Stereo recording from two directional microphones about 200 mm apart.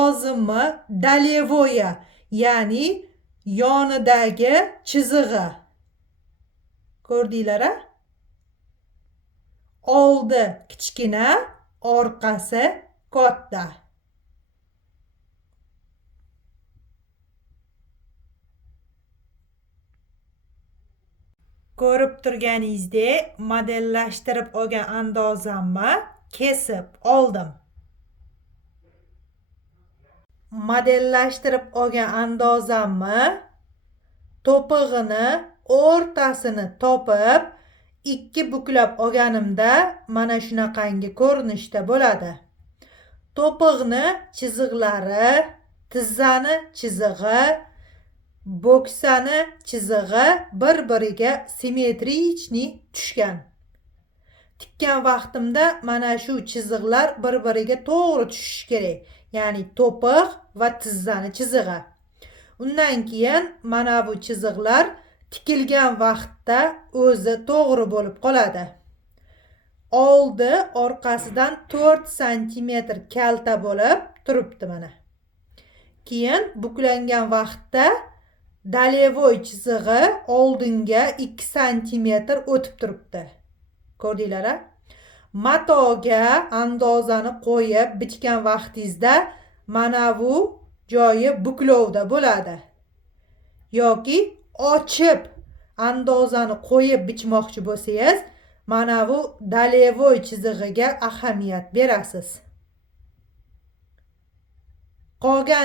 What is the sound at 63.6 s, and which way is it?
Speech, 25° right (ahead or behind).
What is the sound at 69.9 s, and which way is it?
Speech, 25° right (ahead or behind).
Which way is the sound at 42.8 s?
20° right (ahead or behind).